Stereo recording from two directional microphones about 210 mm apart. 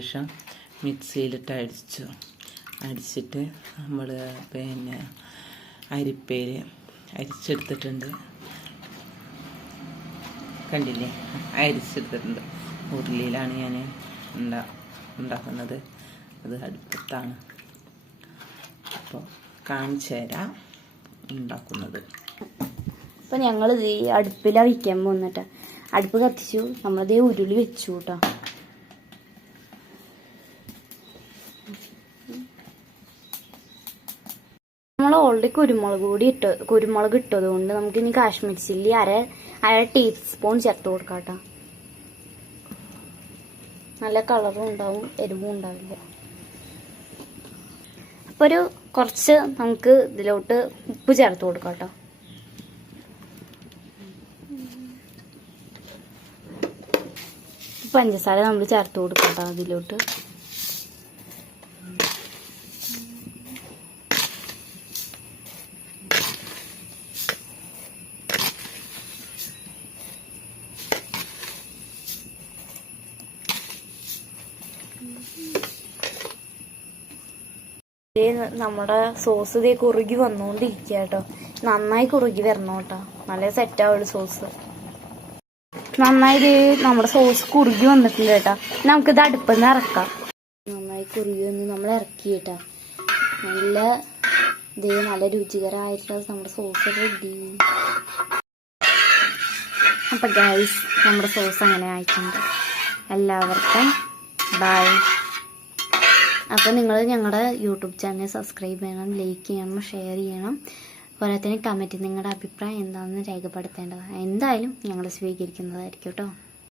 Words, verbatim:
ശേഷം മിക്സിയിലിട്ട് അടിച്ചു അടിച്ചിട്ട് നമ്മൾ പിന്നെ അരിപ്പയിൽ അരിച്ചെടുത്തിട്ടുണ്ട്. കണ്ടില്ലേ, അരിച്ചെടുത്തിട്ടുണ്ട്. ഉരുളിയിലാണ് ഞാൻ ഉണ്ടാ ഉണ്ടാക്കുന്നത് അത് അടുപ്പത്താണ്. അപ്പോൾ കാണിച്ചു തരാം ഉണ്ടാക്കുന്നത്. അപ്പോൾ ഞങ്ങൾ ഈ അടുപ്പിലാണ് വയ്ക്കാൻ പോകുന്നിട്ടാ. അടുപ്പ് കത്തിച്ചു, നമ്മളതേ ഉരുളി വെച്ചു കേട്ടോ. നമ്മൾ ഓൾറെഡി കുരുമുളക് കൂടി ഇട്ട് കുരുമുളക് ഇട്ടത് കൊണ്ട് നമുക്കിനി കാശ്മീർ ചില്ലി അര അര ടീസ്പൂൺ ചേർത്ത് കൊടുക്കാം കേട്ടോ. നല്ല കളറും ഉണ്ടാവും, എരിവും ഉണ്ടാവില്ല. അപ്പോൾ ഒരു കുറച്ച് നമുക്ക് ഇതിലോട്ട് ഉപ്പ് ചേർത്ത് കൊടുക്കാം കേട്ടോ. പഞ്ചസാര നമ്മൾ ചേർത്ത് കൊടുക്കാം കേട്ടോ അതിലോട്ട്. നമ്മുടെ സോസ് ഇതേ കുറുകി വന്നുകൊണ്ടിരിക്കുക കേട്ടോ. നന്നായി കുറുകി വരണം കേട്ടോ, നല്ല സെറ്റാവുള്ളൂ സോസ്. നന്നായി നമ്മുടെ സോസ് കുറുകി വന്നിട്ടുണ്ട് കേട്ടോ. നമുക്കിത് അടുപ്പിൽ നിന്ന് ഇറക്കാം. നന്നായി കുറുകി വന്ന് നമ്മൾ ഇറക്കി കേട്ടോ. നല്ല ഇതേ നല്ല രുചികരമായിട്ടുള്ള നമ്മുടെ സോസ് റെഡി. അപ്പൊ ഗൈസ്, നമ്മുടെ സോസ് അങ്ങനെ ആയിട്ടുണ്ട്. എല്ലാവർക്കും ബൈ. അപ്പോൾ നിങ്ങൾ ഞങ്ങളുടെ യൂട്യൂബ് ചാനൽ സബ്സ്ക്രൈബ് ചെയ്യണം, ലൈക്ക് ചെയ്യണം, ഷെയർ ചെയ്യണം. അതുപോലെ തന്നെ കമൻറ്റ് നിങ്ങളുടെ അഭിപ്രായം എന്താണെന്ന് രേഖപ്പെടുത്തേണ്ടത്. എന്തായാലും ഞങ്ങൾ സ്വീകരിക്കുന്നതായിരിക്കും കേട്ടോ.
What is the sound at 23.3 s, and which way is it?
Speech, 20° right (ahead or behind).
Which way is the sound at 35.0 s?
10° right (ahead or behind).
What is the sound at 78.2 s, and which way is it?
Speech, 10° right (ahead or behind).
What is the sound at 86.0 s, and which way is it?
A woman's voice, 5° right (ahead or behind).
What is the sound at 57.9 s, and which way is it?
Speech, 15° right (ahead or behind).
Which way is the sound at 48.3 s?
Centre (ahead or behind).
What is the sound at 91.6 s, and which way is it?
Speech, 20° right (ahead or behind).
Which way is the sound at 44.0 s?
15° right (ahead or behind).